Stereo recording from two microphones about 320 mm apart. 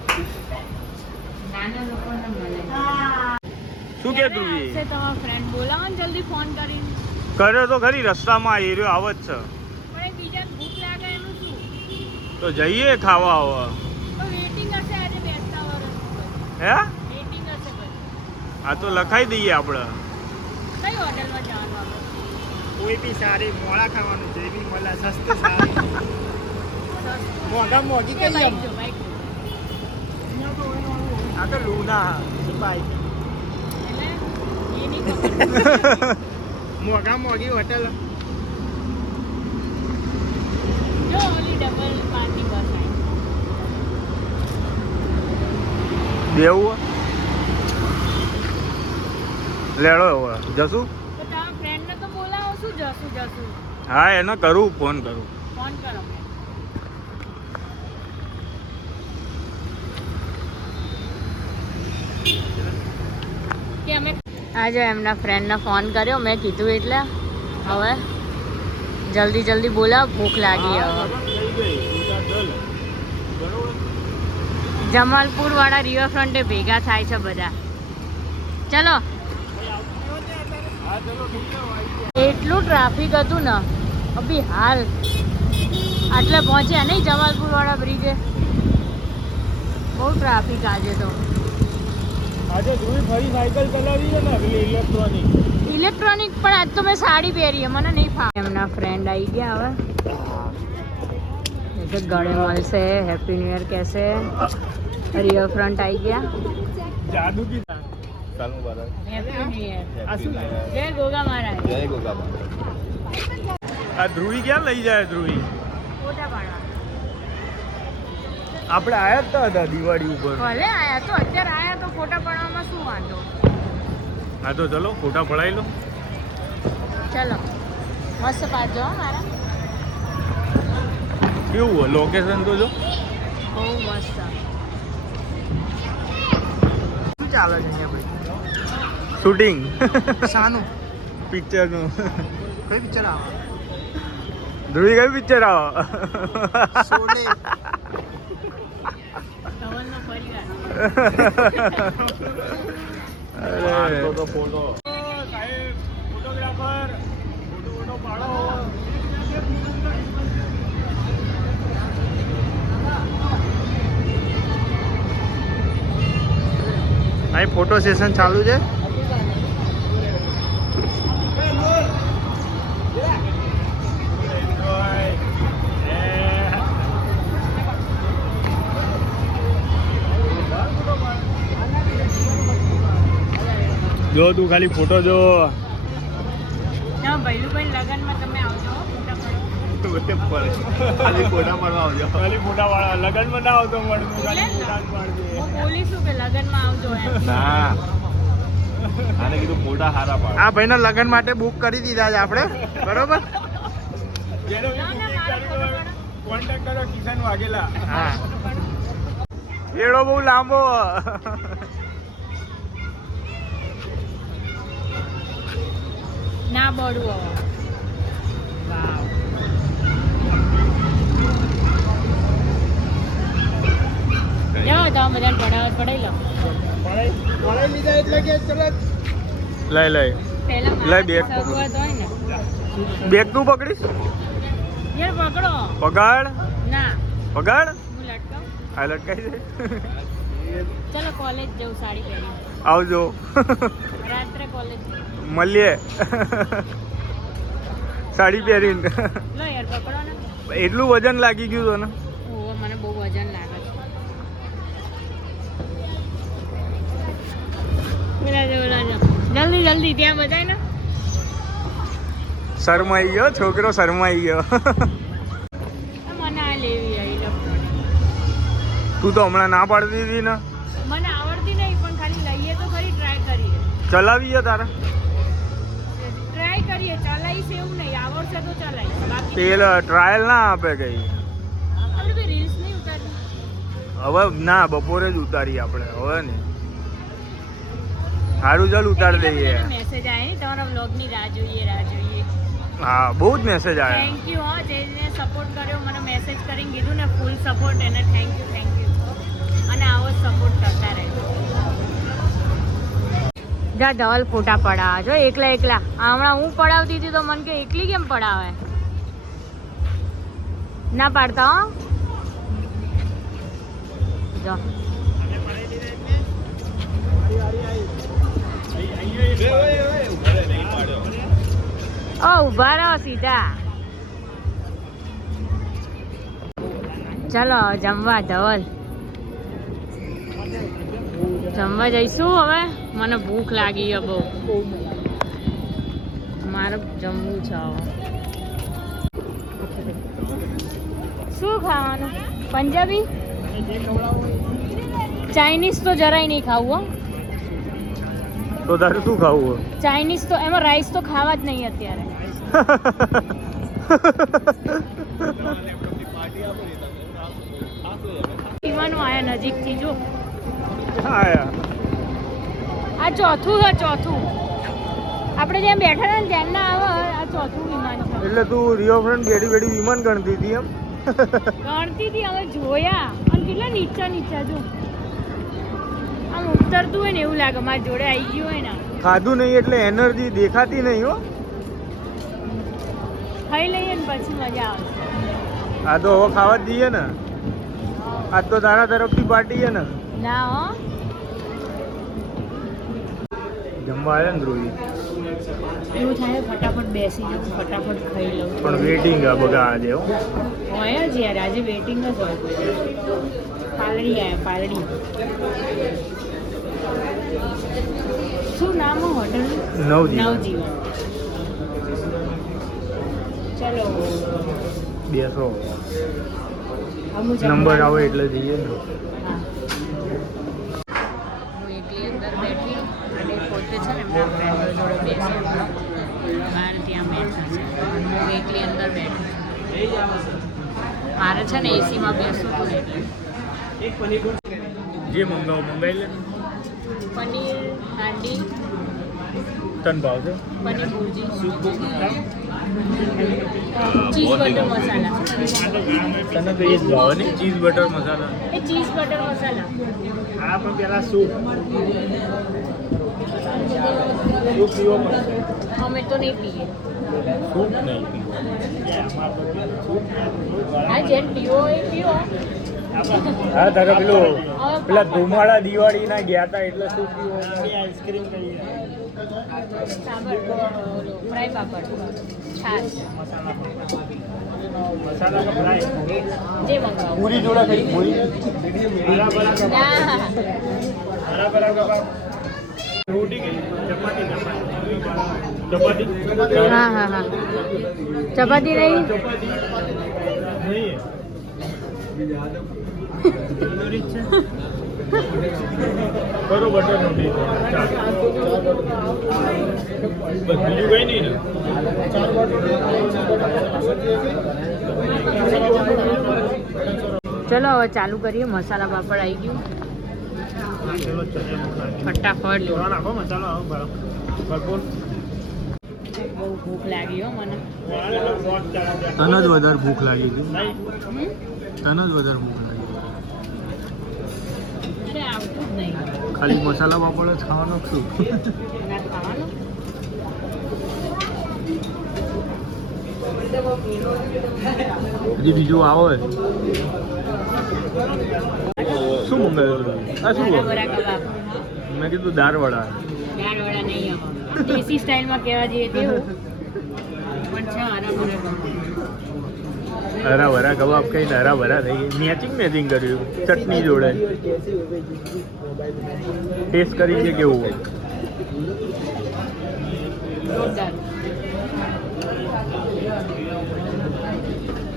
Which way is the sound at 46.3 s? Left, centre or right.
Centre.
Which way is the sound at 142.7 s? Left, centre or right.
Centre.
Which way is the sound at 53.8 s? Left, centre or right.
Centre.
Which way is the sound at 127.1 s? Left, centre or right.
Centre.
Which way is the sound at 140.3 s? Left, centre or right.
Centre.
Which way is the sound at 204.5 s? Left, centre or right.
Centre.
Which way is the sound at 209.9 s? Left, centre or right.
Centre.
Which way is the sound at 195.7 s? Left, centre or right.
Centre.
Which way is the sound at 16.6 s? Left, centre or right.
Centre.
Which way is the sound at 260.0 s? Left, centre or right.
Left.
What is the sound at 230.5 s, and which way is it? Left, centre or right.
Speech, left.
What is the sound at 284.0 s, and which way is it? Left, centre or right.
A man's voice, centre.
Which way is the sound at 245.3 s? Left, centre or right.
Centre.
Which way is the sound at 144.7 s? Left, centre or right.
Centre.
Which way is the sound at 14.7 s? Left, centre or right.
Left.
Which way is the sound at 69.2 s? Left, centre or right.
Centre.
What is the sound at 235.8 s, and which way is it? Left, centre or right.
Speech, centre.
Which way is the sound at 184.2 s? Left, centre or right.
Left.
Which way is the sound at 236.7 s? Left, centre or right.
Left.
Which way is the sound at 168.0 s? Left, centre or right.
Centre.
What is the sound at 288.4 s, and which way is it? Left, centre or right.
A man's voice, centre.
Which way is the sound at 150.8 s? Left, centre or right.
Centre.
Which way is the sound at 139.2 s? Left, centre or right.
Centre.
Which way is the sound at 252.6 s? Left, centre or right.
Left.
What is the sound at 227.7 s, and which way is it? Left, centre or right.
Speech, left.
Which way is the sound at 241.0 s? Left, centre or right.
Centre.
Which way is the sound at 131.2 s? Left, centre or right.
Right.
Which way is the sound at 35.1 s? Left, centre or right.
Left.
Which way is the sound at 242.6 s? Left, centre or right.
Centre.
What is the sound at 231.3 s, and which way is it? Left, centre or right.
Vehicle, left.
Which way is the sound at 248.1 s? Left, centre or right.
Centre.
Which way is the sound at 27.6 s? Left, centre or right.
Left.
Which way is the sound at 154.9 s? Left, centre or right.
Centre.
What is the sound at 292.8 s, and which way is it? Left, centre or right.
A man's voice, centre.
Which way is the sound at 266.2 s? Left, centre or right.
Centre.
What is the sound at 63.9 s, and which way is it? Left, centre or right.
Speech, centre.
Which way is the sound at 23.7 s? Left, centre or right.
Left.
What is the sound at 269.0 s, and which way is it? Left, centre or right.
Speech, centre.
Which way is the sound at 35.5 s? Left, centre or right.
Centre.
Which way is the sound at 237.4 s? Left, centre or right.
Centre.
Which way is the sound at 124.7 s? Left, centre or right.
Centre.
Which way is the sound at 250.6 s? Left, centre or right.
Centre.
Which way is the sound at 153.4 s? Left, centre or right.
Centre.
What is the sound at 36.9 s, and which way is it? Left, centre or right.
Speech, left.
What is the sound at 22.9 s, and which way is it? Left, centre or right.
Speech, left.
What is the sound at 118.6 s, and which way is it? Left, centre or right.
Speech, centre.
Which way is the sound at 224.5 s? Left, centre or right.
Left.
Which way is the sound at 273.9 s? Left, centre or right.
Centre.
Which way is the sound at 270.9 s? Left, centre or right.
Centre.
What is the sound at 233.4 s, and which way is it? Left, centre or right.
Speech, centre.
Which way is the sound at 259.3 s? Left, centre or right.
Centre.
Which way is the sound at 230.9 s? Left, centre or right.
Centre.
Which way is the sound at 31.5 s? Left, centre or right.
Centre.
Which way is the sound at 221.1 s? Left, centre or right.
Left.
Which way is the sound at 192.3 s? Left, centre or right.
Left.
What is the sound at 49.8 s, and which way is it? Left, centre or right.
Speech, centre.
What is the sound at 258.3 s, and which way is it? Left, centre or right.
Speech, left.